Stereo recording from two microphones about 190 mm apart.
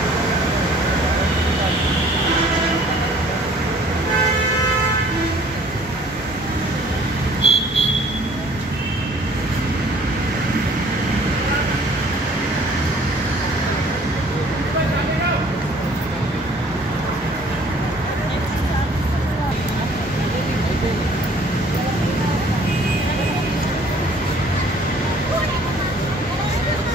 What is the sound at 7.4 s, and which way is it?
Vehicle, 30° left (ahead or behind).